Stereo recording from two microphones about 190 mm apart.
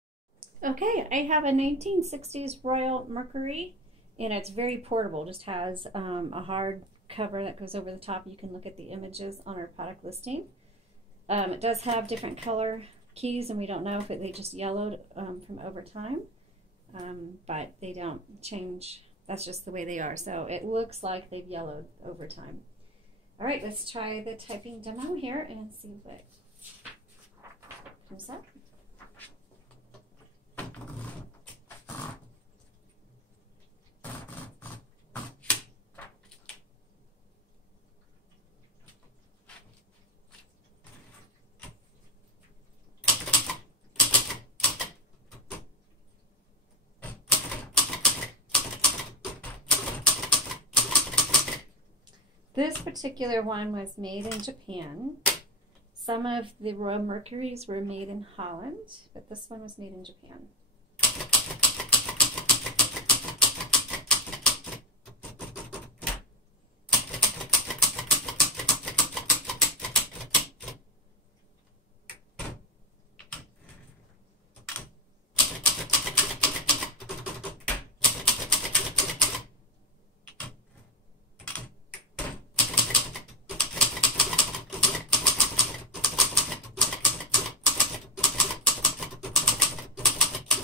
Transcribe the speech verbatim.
Okay, I have a nineteen sixties Royal Mercury, and it's very portable. Just has um, a hard cover that goes over the top. You can look at the images on our product listing. Um, it does have different color keys, and we don't know if it, they just yellowed um, from over time, um, but they don't change. That's just the way they are. So it looks like they've yellowed over time. All right, let's try the typing demo here and see what comes up. This particular one was made in Japan. Some of the Royal Mercuries were made in Holland, but this one was made in Japan.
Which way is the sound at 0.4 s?
45° right (ahead or behind).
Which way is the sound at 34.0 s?
10° left (ahead or behind).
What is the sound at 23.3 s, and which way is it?
A woman's voice, 25° right (ahead or behind).